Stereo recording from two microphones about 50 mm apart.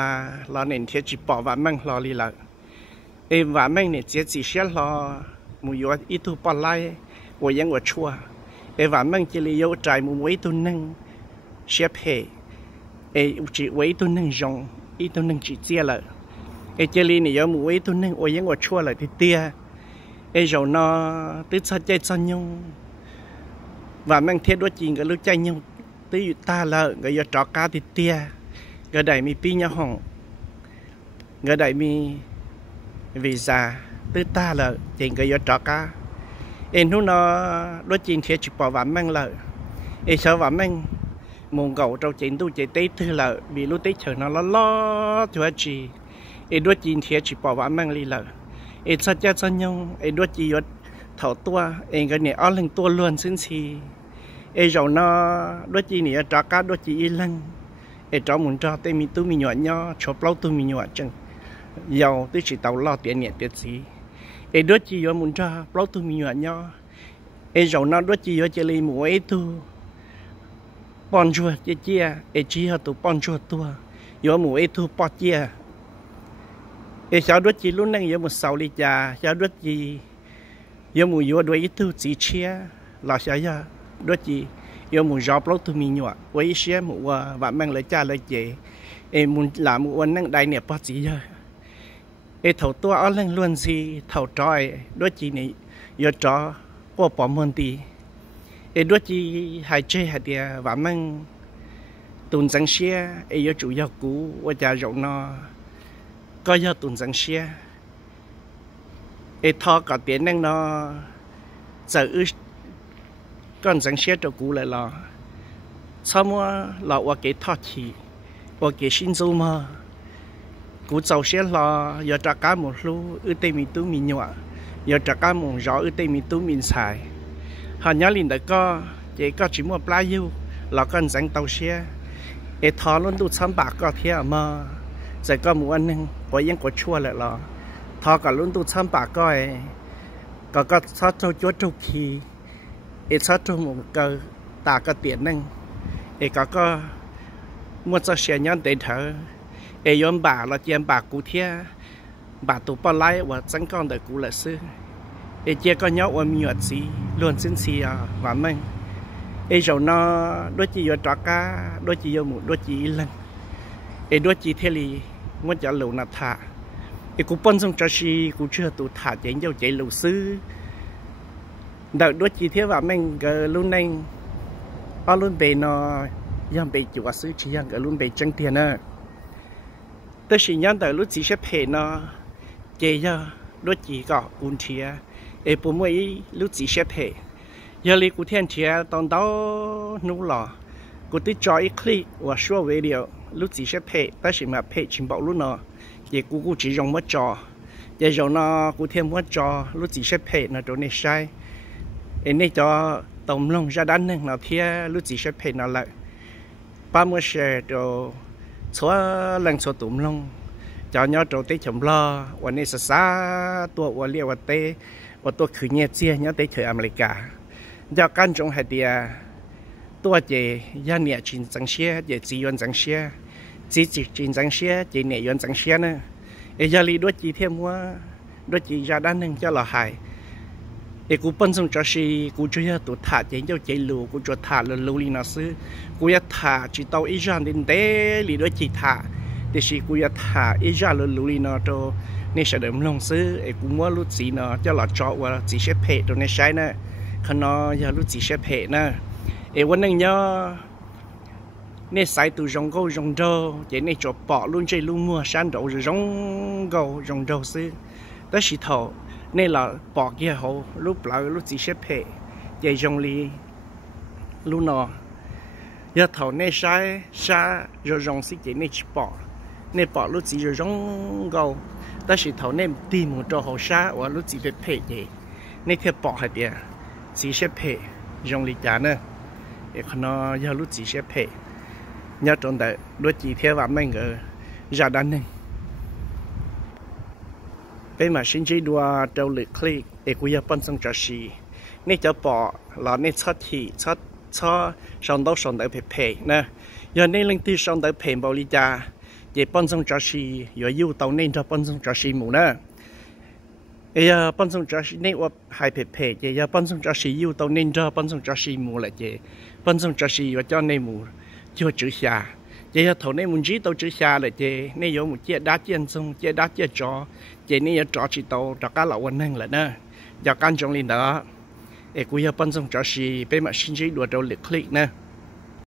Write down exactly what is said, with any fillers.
à lo nền thiết chỉ bỏ vào mang lo đi lại em vào mang này chỉ chỉ sẽ lo mùi yếu ít tu bỏ lại của những của chua em vào mang chỉ là yếu trái mùi muối tu nâng xếp hệ em chỉ muối tu nâng rong ít tu nâng chỉ chia lại em chỉ là này yếu muối tu nâng của những của chua lại thì tia em rồi nó tứ sao chơi sao nhung và mang thiết đôi chuyện cái lúc chơi nhung tứ ta là cái yếu trọ cá thì tia cái đây mi pi nhau hỏng cái đây mi vì già tứ ta là chuyện cái yếu trọ cá em nó đôi chuyện thiệt chụp vào mang lợi em sợ vào mang mồm gầu trong chuyện tu chuyện tết thứ là vì lúc tết chờ nó lo lo cho chị em đôi chuyện thiệt chụp vào mang li lợi em sao cha sao nhung em đôi chuyện thầu tua em cái này ăn lên tua luôn xin xì em rồi nó đôi chuyện này trọ cá đôi chuyện lăng em cho muốn cho tên mình tu mình nhỏ nhỏ cho bao tu mình nhỏ chừng giàu tôi chỉ tàu lo tiền nhẹ tiền gì em đôi chỉ có muốn cho bao tu mình nhỏ nhỏ em rồi nó đôi chỉ có chỉ lấy muối tu bón chua chia chia em chỉ có tu bón chua tua có muối tu bón chia em sao đôi chỉ lúc này có một sáu lít trà sao đôi chỉ có một có đôi tu chỉ chia là sao ya đôi chỉ yêu muốn job lâu từ mình nhọ, với xe một và mang lấy cha lấy chị, em muốn làm một năng đại nẹp bát gì rồi, em thầu tua ở lên luôn gì thầu trói, đôi chị này yêu chó qua bỏ môn đi, em đôi chị hai chơi hai địa và mang tuần giang xe, em yêu chủ yêu cũ, và cha rộng nó có yêu tuần giang xe, em thọ cả tiền năng nó giờ con giang xe cho cũ lại là sau mua là qua cái thọ thì qua cái sinh dâu mà cũ giàu xe là giờ trả cá một lú ưu tiên mình tu mình nhọ giờ trả cá một gió ưu tiên mình tu mình xài họ nhớ liền đã có chỉ có chỉ mua plá yêu là con giang tàu xe để thọ luôn tu sắm bạc có thế mà giờ có một anhนึงcó những có chua lại là thọ cả luôn tu sắm bạc có có có sát châu chúa châu kỳ em sát trong một cái ta cái tiền năng em có có muốn cho xe nhân để thở em yếm bà là tiền bà cụ thia bà tụ bao lái và chẳng con đời cụ là sư em chia có nhau ở miệt gì luôn xin xì và mình em rồi nó đôi chỉ vô trọ cá đôi chỉ vô một đôi chỉ lần em đôi chỉ thế li muốn cho lù nạp thả em cũng bận xong cho xí cũng chưa tụ thả chén dâu chạy lù sư đợt đôi chỉ thế và mình cái luôn này ở luôn bề nó yang bề chủ sư chỉ yang cái luôn bề chân tiền nữa tôi chỉ nhận tới lúc chỉ sẽ phê nó kể cho lúc chỉ có cuốn chia để bố mới lúc chỉ sẽ phê giờ li cụ thiên chia tao đó nấu lò cụ tí cho ít clip và short video lúc chỉ sẽ phê ta chỉ mà phê chim bảo lúc nào để cụ cụ chỉ dùng mất trò để dùng nó cụ thiên mất trò lúc chỉ sẽ phê nó chỗ này sai để này cho tổng lòng gia đình này nó phía lúc chỉ sẽ phê nó lại ba mươi xe cho số lần số tụm lòng cho nhau trâu tết chấm loวันนี้saตัววันเรียกว่าเต้ว่าตัวคือเนี่ยเจียเนี่ยเต้คืออเมริกาจะการจงให้เดียตัวเจยันเนี่ยจีนจังเชียเจจียวนจังเชียจีจีจีนจังเชียเจเนี่ยยวนจังเชียนะเอจารีด้วยจีเทียมว่าด้วยจียาด้านหนึ่งจะหล่อหายเอกูปั้นส่งจอชีกูช่วยตัวถาดเจเจ้าเจลูกูจวดถาดลูลีน่าซื้อกูอยากถาจีเตาอีจานดินเต้ลีด้วยจีถาแต่ชีกูอยากถาอีจานลูลีน่าโตนี่เสด็จลงซื้อเอกูมัวลุสีน่ะจะหล่อจ่อว่าจีเชฟเพตัวในใช้น่ะขณะยาลุจีเชฟเพน่ะเอวันนึงเนี่ยเนี่ยใส่ตัวจงโก้จงโดเจเนี่ยจบปอลุ่นใจลุ่มมัวชันโดจงโก้จงโดซื้อแต่สิเท่านี่เราปอกเกี่ยวรูปเราลูกจีเชฟเพใหญ่จงลีลูนอยาเท่าเนี่ยใช้ใช้จงจงสิเจเนี่ยชิปอเนี่ยปอกลูกจีจงโก้แต่สิเท่าเนี่ยตีหมูตัวหัวช้าว่าลูกจีเพใหญ่เนี่ยเทียบปอกให้เดียจีเชฟเพจงลีจานเนอเอกนอยาลูกจีเชฟเพยาตรงแต่ด้วยจีเทียบว่าไม่เงยยาด้านหนึ่งเป็นมาชิ้นจีดัวเจ้าหลึกคลิกเอกุยาปั้นส่งจอชีนี่จะปอหล่อนี่ชัดที่ชัดชัดส่ง到ส่ง到เพเพนะยานี่ลิงที่ส่ง到เพบริจาเย่ปั้นส่งจอชีอยู่อยู่ตรงนี้จะปั้นส่งจอชีหมู่นะเอ้ยปั้นส่งจอชีนี่ว่าหายเพเพเย่ปั้นส่งจอชีอยู่ตรงนี้จะปั้นส่งจอชีหมู่เลยเย่ปั้นส่งจอชีว่าเจ้าในหมู่จะจื้อชาเจ้าถอนในมุนจีตัวจื้อชาเลยเจ้ในยมเจ้าด้าเจียนทรงเจ้าด้าเจ้าจอเจ้านี่จอจีโตจากการเหล่าวันนึงเลยนะจากการจงลินดาเอ้กูอยากปั้นส่งจอชีเป็นมาชิ้นจีดัวเราเล็กคลิกนะ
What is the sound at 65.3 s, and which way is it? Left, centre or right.
A man's voice, right.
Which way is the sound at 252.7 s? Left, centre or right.
Centre.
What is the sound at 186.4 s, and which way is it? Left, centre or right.
Speech, centre.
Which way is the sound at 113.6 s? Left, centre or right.
Right.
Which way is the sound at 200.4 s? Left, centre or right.
Left.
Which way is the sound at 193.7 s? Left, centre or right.
Left.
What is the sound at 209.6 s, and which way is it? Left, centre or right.
Speech, left.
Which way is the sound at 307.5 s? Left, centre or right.
Left.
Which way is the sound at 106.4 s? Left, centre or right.
Centre.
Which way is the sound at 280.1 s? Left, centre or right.
Centre.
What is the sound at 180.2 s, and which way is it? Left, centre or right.
Speech, left.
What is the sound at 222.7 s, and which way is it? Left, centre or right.
Speech, left.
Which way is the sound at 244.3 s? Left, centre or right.
Centre.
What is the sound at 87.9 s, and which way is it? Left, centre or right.
Speech, right.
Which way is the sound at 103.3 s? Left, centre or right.
Right.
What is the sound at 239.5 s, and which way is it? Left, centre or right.
Speech, left.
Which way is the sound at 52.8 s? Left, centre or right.
Centre.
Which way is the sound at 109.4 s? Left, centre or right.
Centre.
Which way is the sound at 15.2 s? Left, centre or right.
Centre.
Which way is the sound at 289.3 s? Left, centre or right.
Left.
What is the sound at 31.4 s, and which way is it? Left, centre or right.
Speech, centre.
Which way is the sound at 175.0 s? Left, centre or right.
Left.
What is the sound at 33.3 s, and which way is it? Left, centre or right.
Speech, centre.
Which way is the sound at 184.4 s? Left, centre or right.
Centre.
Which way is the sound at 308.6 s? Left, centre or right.
Centre.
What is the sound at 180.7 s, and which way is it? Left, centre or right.
Speech, centre.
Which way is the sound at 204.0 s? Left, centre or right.
Centre.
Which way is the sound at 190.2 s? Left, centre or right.
Centre.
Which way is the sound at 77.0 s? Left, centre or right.
Centre.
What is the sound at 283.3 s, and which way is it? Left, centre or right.
Speech, left.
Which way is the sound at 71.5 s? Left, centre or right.
Right.